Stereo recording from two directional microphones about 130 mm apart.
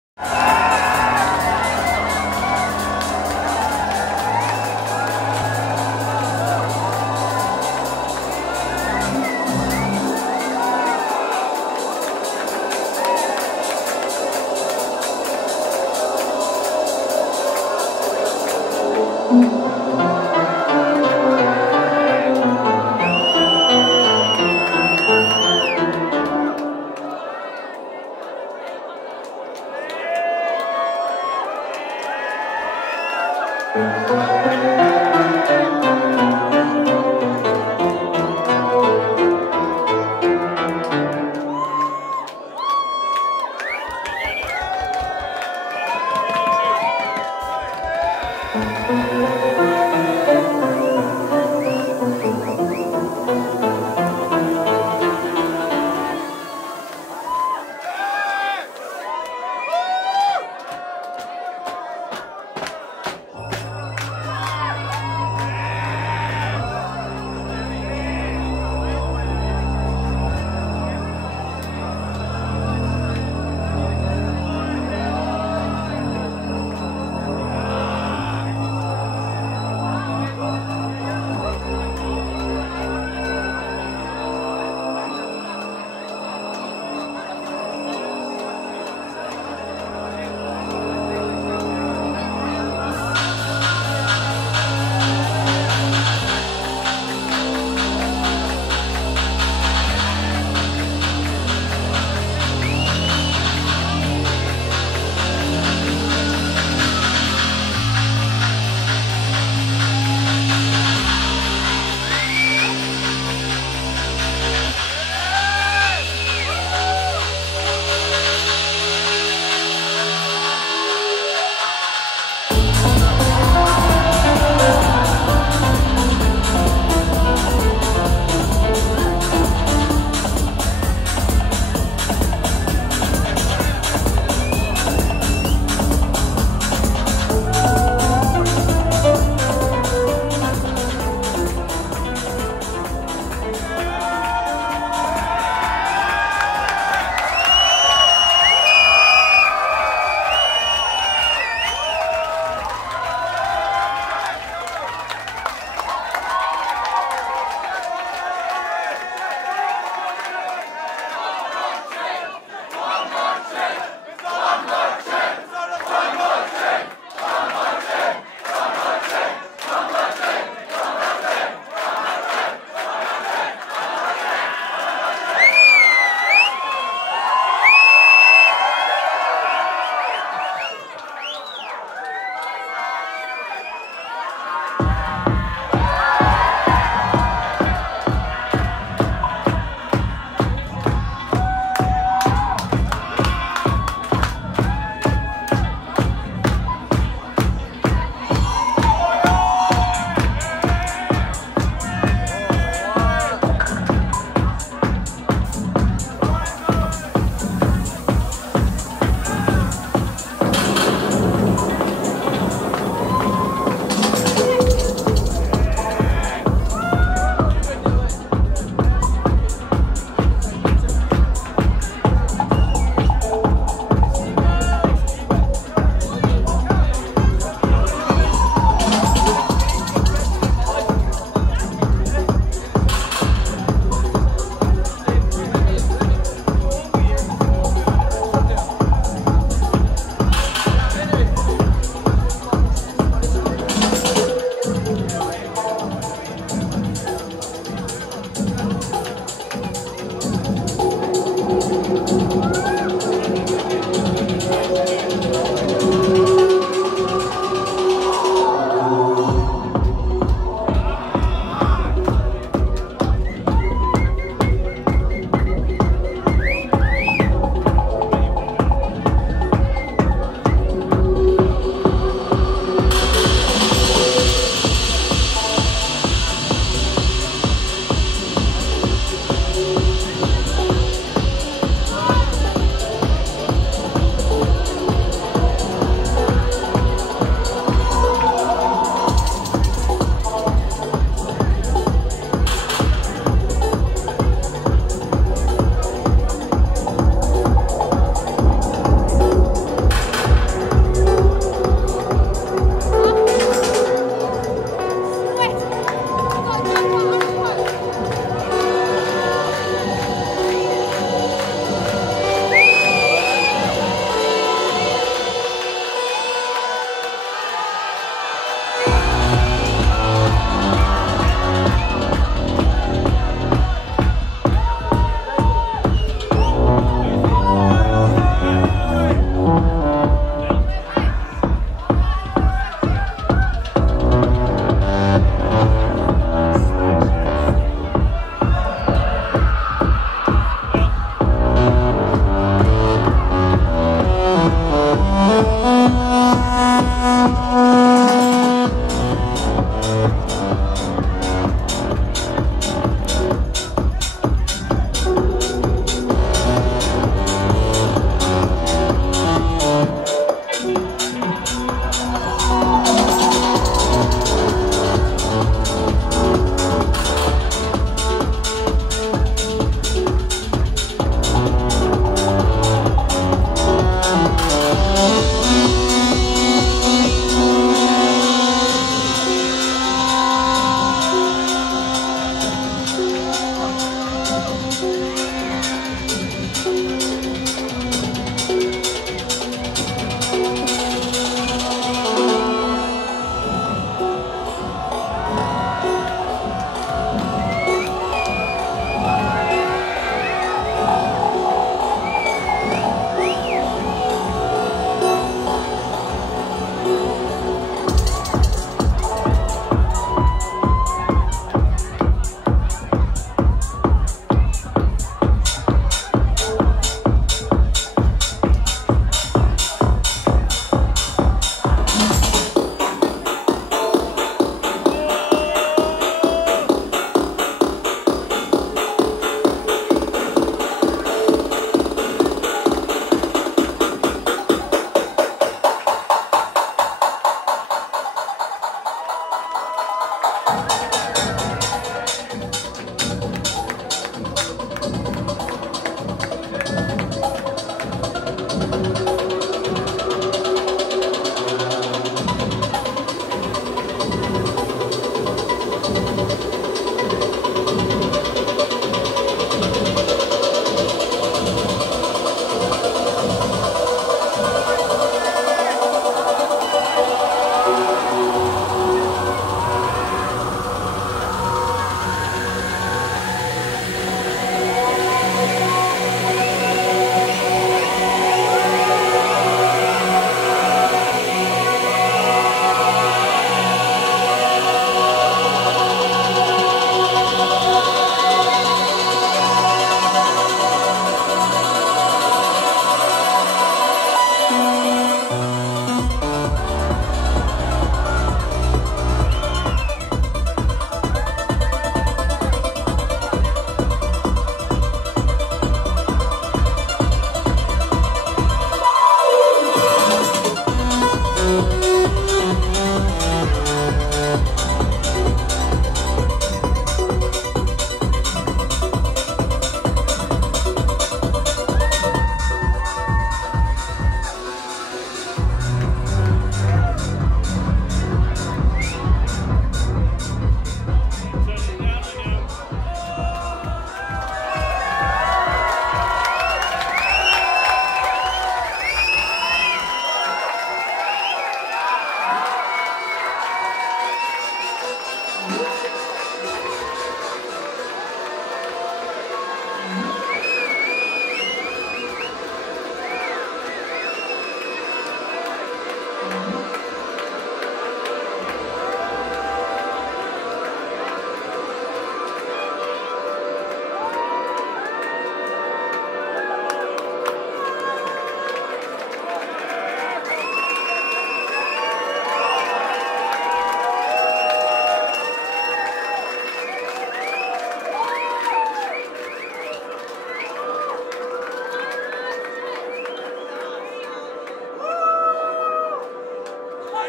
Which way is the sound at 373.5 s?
30° left (ahead or behind).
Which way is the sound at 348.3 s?
40° left (ahead or behind).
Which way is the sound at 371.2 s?
40° left (ahead or behind).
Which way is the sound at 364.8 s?
35° left (ahead or behind).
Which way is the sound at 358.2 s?
30° right (ahead or behind).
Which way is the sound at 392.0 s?
30° left (ahead or behind).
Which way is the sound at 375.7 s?
35° left (ahead or behind).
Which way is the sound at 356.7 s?
45° right (ahead or behind).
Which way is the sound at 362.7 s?
40° left (ahead or behind).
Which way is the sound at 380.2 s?
45° right (ahead or behind).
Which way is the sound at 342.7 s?
40° left (ahead or behind).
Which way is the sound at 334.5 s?
35° right (ahead or behind).